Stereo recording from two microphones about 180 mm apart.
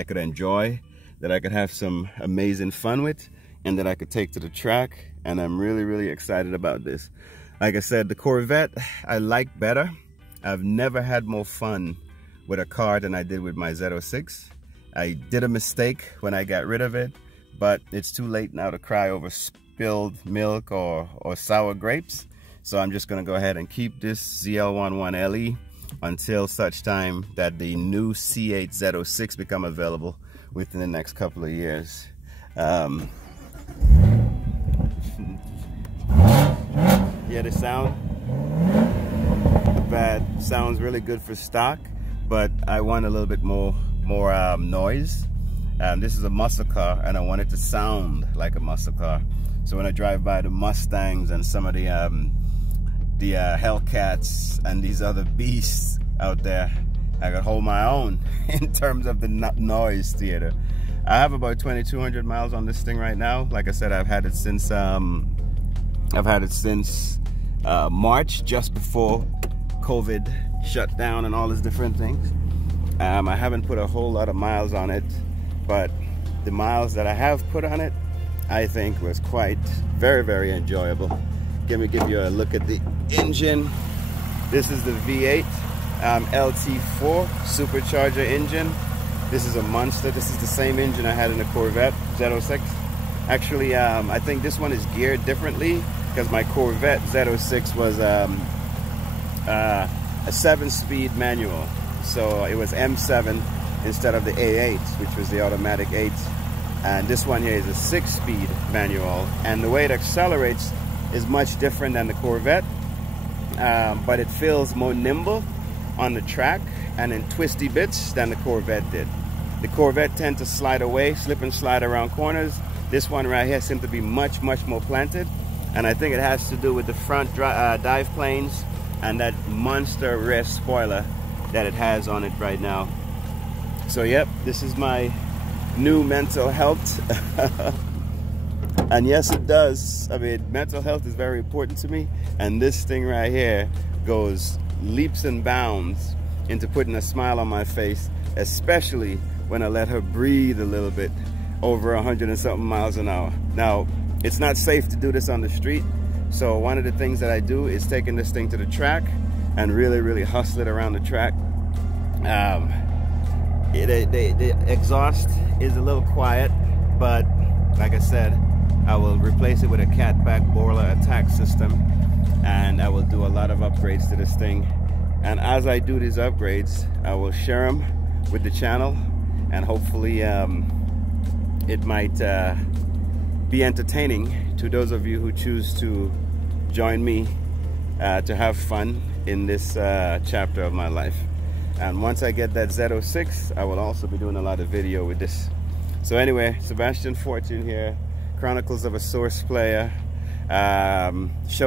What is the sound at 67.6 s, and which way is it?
Speech, 30° right (ahead or behind).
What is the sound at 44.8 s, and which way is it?
Speech, 10° right (ahead or behind).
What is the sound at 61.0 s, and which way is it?
Speech, 5° right (ahead or behind).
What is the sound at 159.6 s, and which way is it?
Speech, 15° right (ahead or behind).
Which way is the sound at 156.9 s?
10° right (ahead or behind).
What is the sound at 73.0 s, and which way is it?
Speech, centre (ahead or behind).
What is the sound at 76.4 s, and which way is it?
Speech, 15° right (ahead or behind).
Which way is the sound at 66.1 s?
25° right (ahead or behind).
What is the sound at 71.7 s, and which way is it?
Speech, 20° left (ahead or behind).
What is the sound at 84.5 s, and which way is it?
Speech, 10° right (ahead or behind).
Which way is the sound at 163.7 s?
Centre (ahead or behind).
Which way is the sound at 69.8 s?
5° right (ahead or behind).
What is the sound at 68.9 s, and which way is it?
Speech, 40° right (ahead or behind).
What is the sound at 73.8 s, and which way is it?
Speech, 25° right (ahead or behind).